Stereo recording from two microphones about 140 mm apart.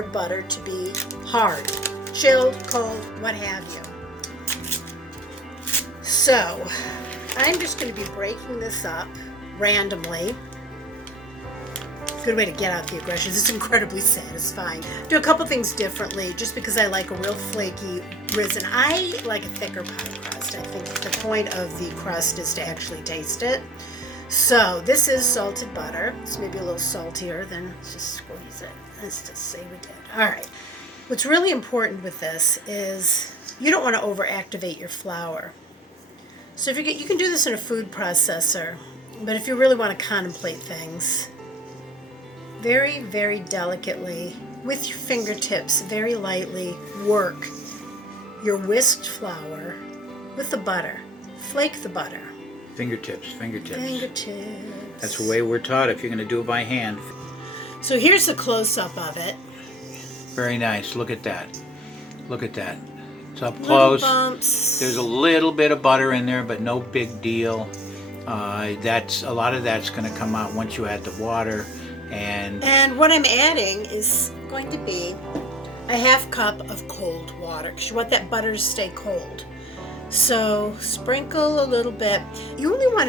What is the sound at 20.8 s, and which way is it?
Music, centre (ahead or behind).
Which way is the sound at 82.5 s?
30° left (ahead or behind).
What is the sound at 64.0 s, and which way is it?
Speech, 50° left (ahead or behind).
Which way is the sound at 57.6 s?
45° left (ahead or behind).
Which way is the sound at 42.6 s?
30° left (ahead or behind).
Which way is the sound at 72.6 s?
45° left (ahead or behind).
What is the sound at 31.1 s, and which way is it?
Speech, 30° left (ahead or behind).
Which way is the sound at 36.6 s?
30° left (ahead or behind).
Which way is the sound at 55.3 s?
5° left (ahead or behind).